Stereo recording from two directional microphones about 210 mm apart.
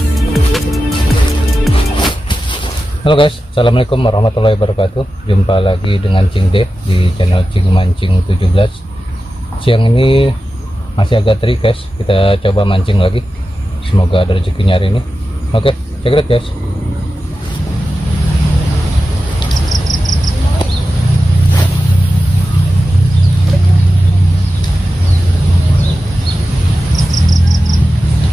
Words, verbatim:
Halo guys, assalamualaikum warahmatullahi wabarakatuh. Jumpa lagi dengan Cing Deh di channel Cing Mancing tujuh belas. Siang ini masih agak terik guys, kita coba mancing lagi. Semoga ada rezekinya hari ini. Oke, check it out guys.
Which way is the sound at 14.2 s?
25° left (ahead or behind).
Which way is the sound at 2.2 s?
25° left (ahead or behind).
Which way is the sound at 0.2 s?
Centre (ahead or behind).